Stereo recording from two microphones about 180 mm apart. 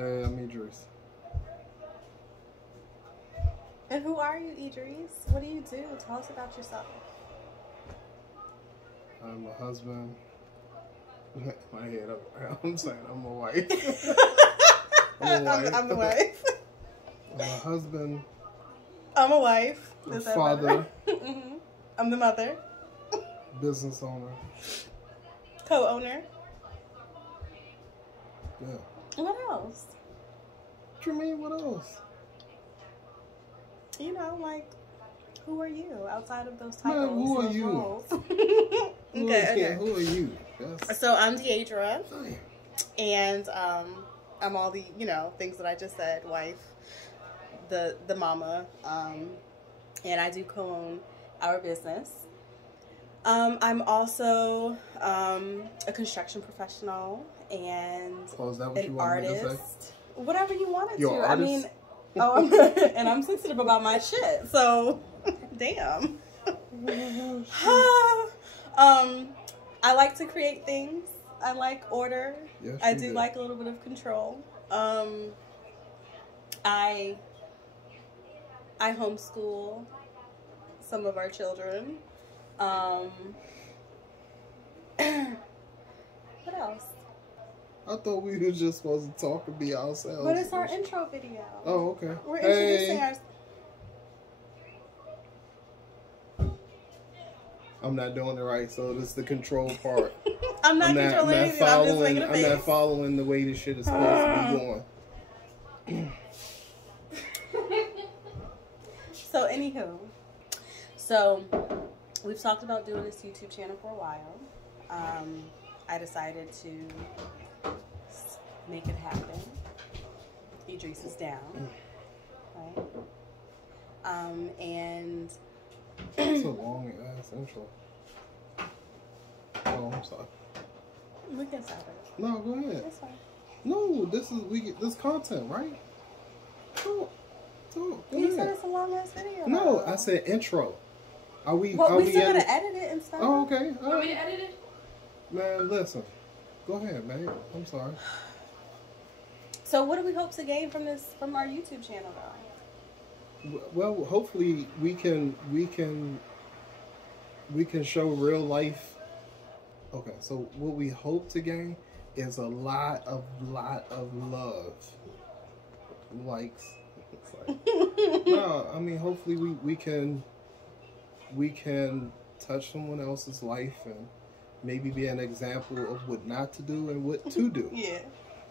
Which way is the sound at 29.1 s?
10° right (ahead or behind).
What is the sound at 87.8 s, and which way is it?
Speech, 10° right (ahead or behind).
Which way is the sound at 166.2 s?
10° right (ahead or behind).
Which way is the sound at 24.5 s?
20° right (ahead or behind).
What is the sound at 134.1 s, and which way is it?
Speech, 10° right (ahead or behind).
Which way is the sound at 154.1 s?
10° right (ahead or behind).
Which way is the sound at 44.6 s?
15° right (ahead or behind).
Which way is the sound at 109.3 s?
15° right (ahead or behind).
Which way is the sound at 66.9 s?
15° right (ahead or behind).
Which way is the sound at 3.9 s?
10° right (ahead or behind).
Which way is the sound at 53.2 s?
15° right (ahead or behind).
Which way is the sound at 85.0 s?
15° right (ahead or behind).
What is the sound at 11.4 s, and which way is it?
Speech, 10° right (ahead or behind).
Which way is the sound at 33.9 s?
15° right (ahead or behind).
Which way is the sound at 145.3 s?
10° right (ahead or behind).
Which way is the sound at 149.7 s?
15° right (ahead or behind).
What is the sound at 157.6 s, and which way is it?
Speech, 10° right (ahead or behind).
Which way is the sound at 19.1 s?
15° right (ahead or behind).